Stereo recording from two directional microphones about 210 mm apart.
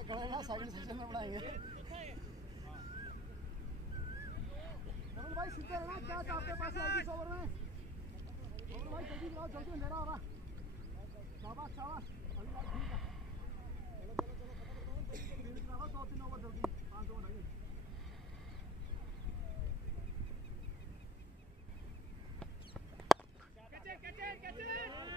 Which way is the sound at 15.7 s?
15° right (ahead or behind).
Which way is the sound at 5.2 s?
20° right (ahead or behind).